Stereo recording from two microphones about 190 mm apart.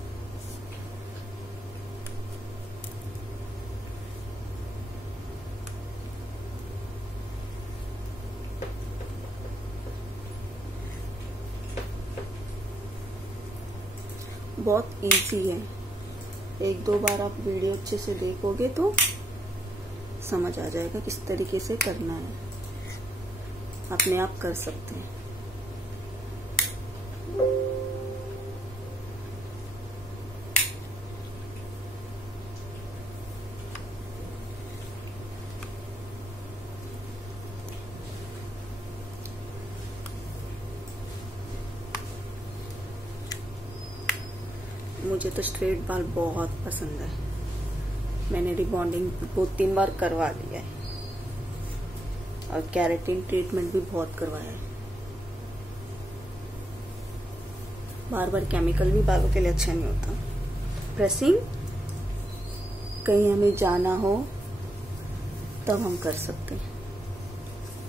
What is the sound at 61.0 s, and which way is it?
A woman's voice, centre (ahead or behind).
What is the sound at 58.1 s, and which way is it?
A woman's voice, 10° right (ahead or behind).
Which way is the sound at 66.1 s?
15° right (ahead or behind).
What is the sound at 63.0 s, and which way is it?
Speech, 10° right (ahead or behind).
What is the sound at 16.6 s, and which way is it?
Speech, 20° right (ahead or behind).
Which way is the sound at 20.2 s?
15° right (ahead or behind).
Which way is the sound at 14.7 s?
15° right (ahead or behind).